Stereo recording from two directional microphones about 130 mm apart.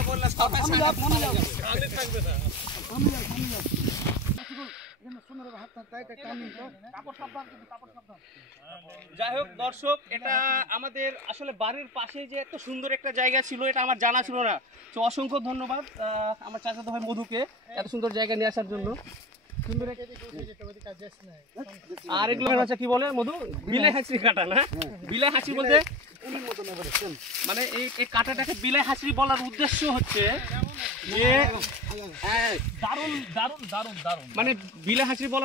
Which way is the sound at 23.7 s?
45° right (ahead or behind).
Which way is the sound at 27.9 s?
30° right (ahead or behind).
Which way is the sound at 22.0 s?
35° right (ahead or behind).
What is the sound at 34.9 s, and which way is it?
Speech, 30° right (ahead or behind).